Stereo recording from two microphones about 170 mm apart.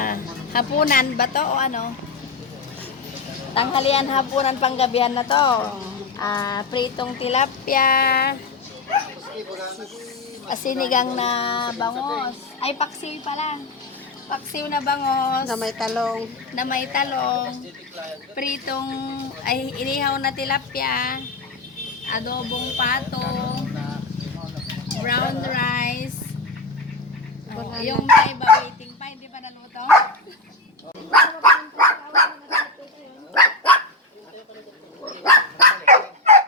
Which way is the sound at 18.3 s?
60° left (ahead or behind).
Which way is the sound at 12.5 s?
40° left (ahead or behind).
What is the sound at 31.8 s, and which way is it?
Dog, 20° left (ahead or behind).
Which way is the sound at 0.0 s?
60° left (ahead or behind).